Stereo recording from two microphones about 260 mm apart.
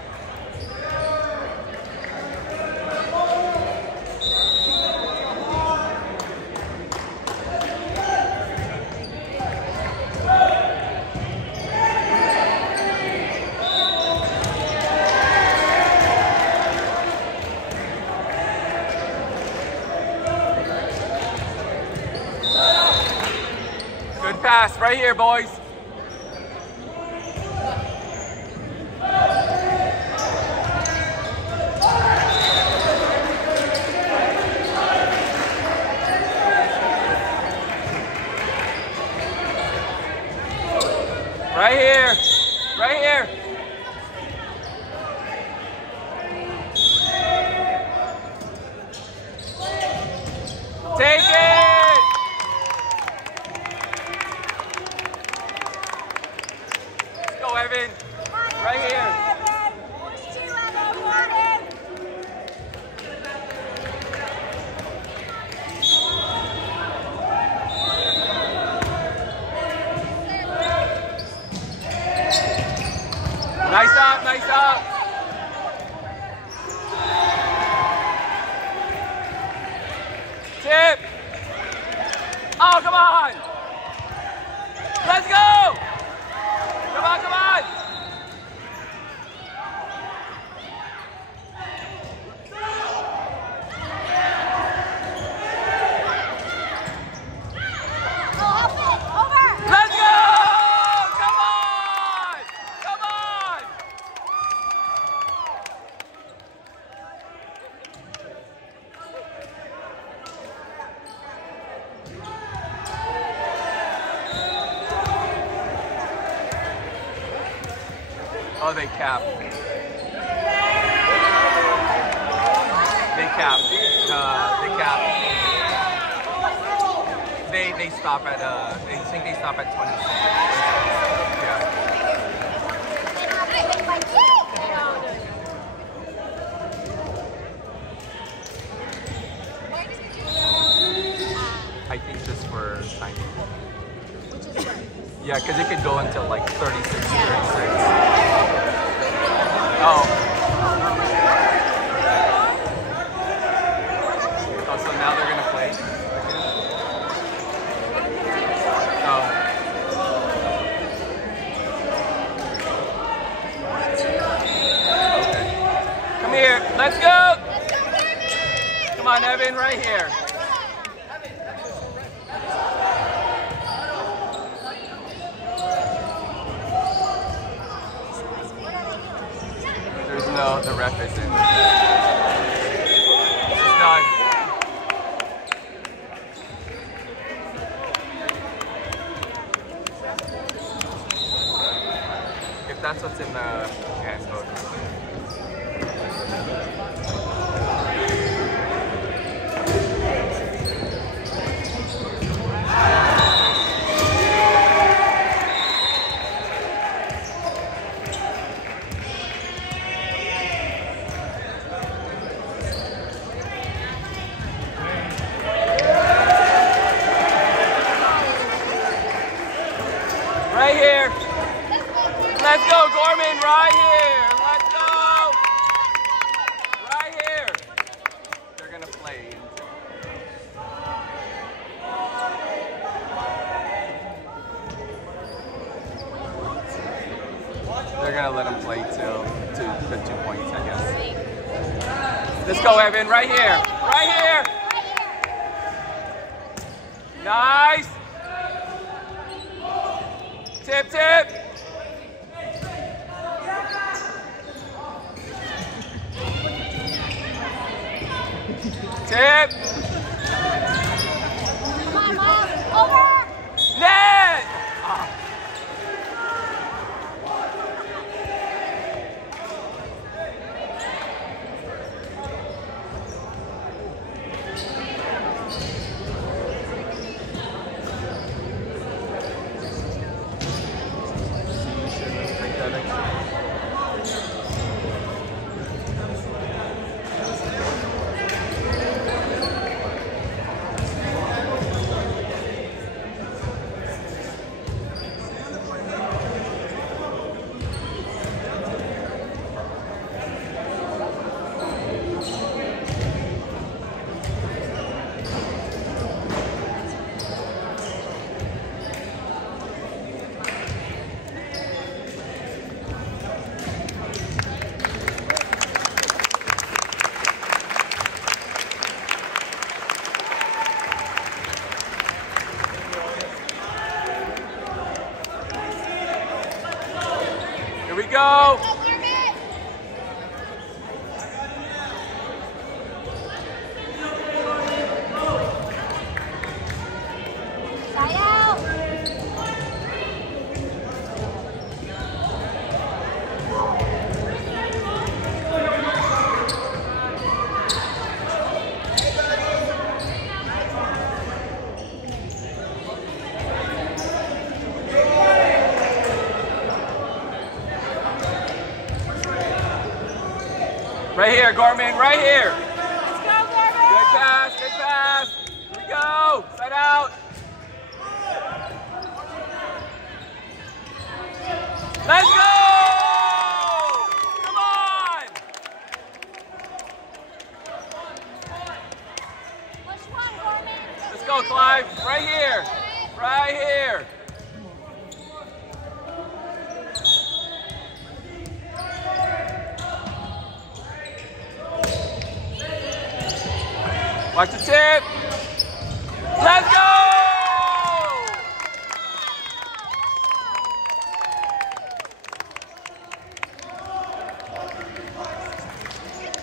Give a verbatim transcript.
Pass right here, boys. Right here, right here. Take it. Evan, right here. Push two, Evan, got it. Nice up, nice up. Tip. Oh, come on. Let's go. Come on, come on! Oh, help it! Over! Let's go! Come on! Come on! Oh, they cap. They cap. Uh, they cap. They they stop at uh. They think they stop at twenty. Yeah. I think just for timing. Which is right. Yeah, because it could go until like thirty-six, thirty-six. Oh. Oh, so now they're gonna play? Oh. Okay. Come here. Let's go! Come on, Evan, right here. No, the ref isn't. It's done. If that's what's in the handbook. Right here. Let's go, Gorman, right here. Let's go. Right here. They're going to play. They're going to let them play till two, two points, I guess. Let's go, Evan, right here. Right here. Nice. Tip, tip. Tip. Come on, Mom. Over. Net. Ah. Here we go. Right here, Gorman, right here. Let's go, Gorman. Good pass, good pass. Here we go. Side out. Let's go! Come on! Push one, Gorman. Let's go, Clive. Right here. Right here. Watch the tip. Let's go!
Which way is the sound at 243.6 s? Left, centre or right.
Centre.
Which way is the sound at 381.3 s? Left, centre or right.
Centre.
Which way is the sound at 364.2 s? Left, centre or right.
Centre.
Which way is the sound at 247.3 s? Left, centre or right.
Centre.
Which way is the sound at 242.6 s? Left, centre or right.
Centre.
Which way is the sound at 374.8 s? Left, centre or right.
Centre.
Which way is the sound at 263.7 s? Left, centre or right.
Centre.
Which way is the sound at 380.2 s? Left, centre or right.
Centre.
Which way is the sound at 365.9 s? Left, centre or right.
Centre.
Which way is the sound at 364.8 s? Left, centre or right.
Centre.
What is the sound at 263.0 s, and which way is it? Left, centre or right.
Basketball bounce, centre.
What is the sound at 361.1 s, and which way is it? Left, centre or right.
A man's voice, centre.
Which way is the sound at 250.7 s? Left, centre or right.
Centre.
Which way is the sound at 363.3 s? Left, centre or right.
Left.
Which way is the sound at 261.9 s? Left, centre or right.
Centre.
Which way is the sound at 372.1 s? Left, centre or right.
Centre.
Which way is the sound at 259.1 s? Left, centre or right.
Centre.